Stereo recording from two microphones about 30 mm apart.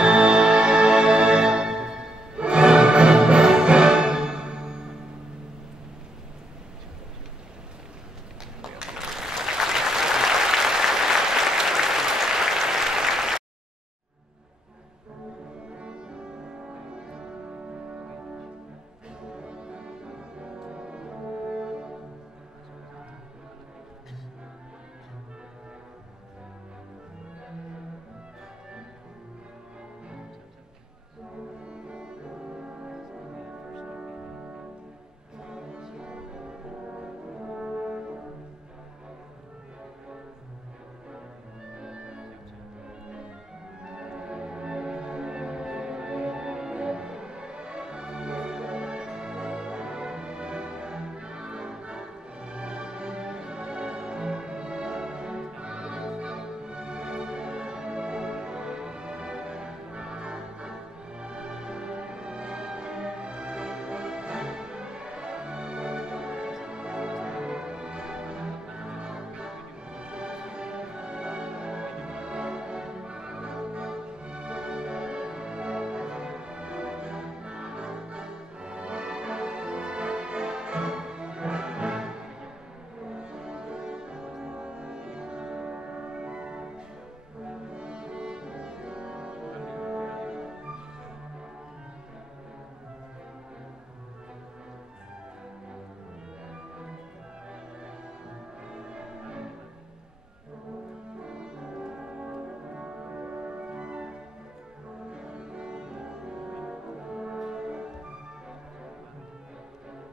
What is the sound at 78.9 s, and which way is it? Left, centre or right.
Music, right.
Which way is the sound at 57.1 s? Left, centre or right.
Right.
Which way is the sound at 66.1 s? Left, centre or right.
Right.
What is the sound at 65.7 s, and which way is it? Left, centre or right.
Music, right.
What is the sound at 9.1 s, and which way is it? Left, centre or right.
Applause, centre.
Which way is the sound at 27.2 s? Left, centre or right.
Right.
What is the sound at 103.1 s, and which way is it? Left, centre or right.
Music, right.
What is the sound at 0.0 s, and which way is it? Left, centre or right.
Music, right.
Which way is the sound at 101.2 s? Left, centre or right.
Right.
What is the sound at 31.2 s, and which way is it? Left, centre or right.
Music, right.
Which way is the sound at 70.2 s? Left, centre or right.
Right.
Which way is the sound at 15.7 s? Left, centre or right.
Right.